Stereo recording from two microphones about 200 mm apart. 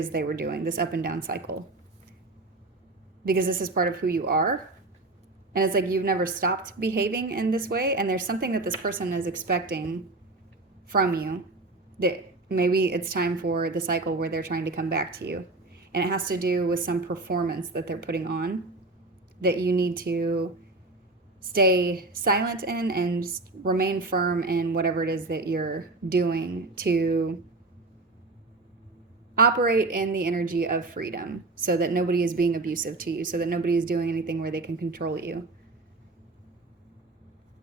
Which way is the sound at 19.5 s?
50° right (ahead or behind).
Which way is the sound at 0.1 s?
50° right (ahead or behind).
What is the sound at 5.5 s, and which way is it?
A woman's voice, 45° right (ahead or behind).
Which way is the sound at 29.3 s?
45° right (ahead or behind).